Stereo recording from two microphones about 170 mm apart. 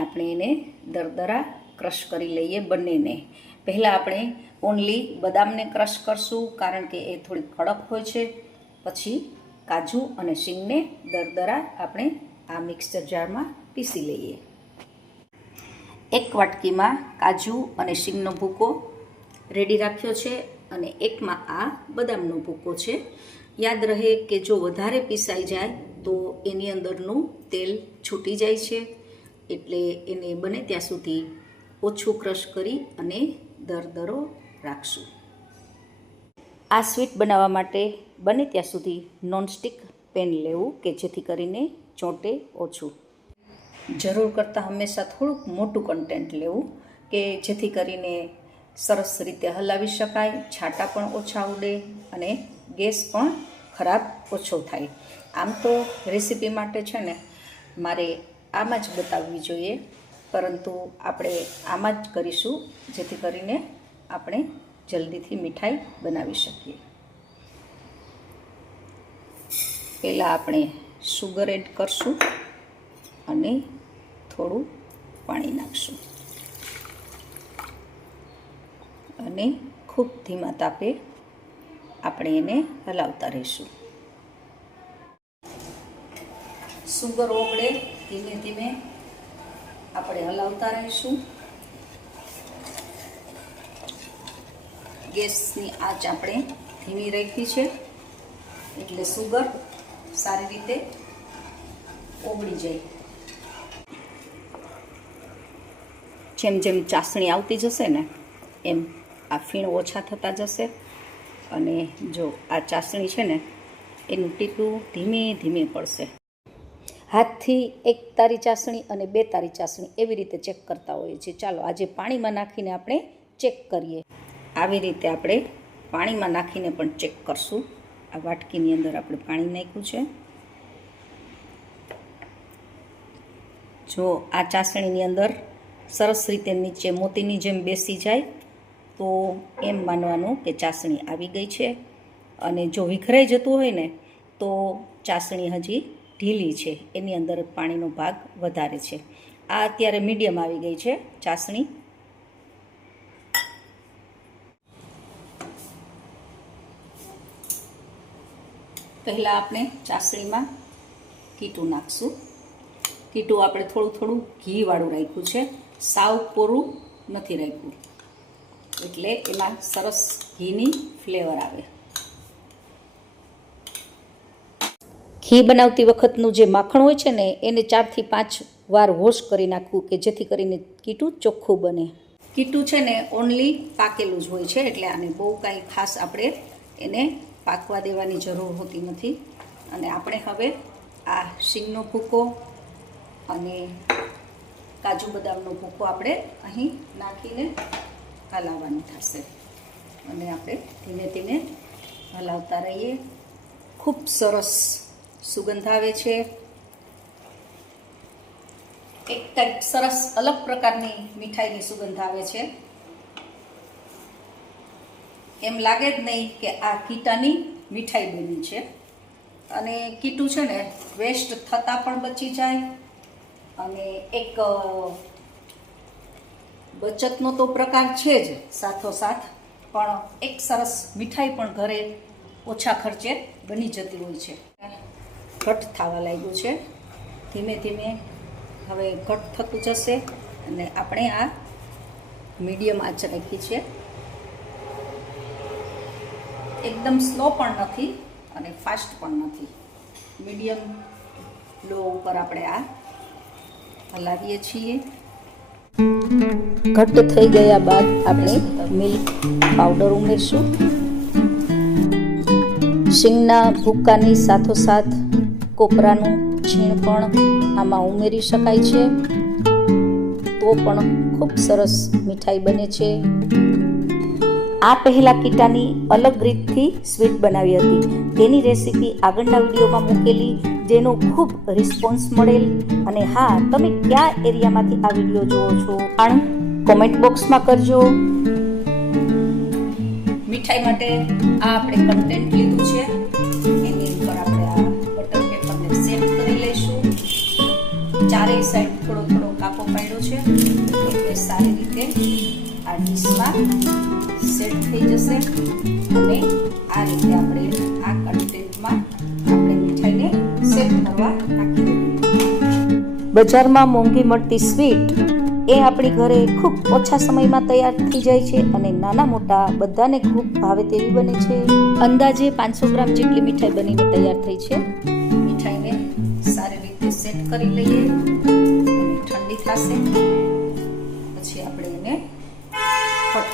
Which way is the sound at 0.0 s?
Centre (ahead or behind).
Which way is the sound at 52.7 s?
5° right (ahead or behind).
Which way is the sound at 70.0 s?
5° right (ahead or behind).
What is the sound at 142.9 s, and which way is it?
Speech, 5° right (ahead or behind).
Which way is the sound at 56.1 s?
Centre (ahead or behind).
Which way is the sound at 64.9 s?
5° right (ahead or behind).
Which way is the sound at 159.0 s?
35° right (ahead or behind).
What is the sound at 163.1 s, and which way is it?
A woman's voice, 45° right (ahead or behind).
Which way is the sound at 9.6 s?
5° left (ahead or behind).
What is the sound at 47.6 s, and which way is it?
A woman's voice, 5° right (ahead or behind).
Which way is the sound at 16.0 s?
Centre (ahead or behind).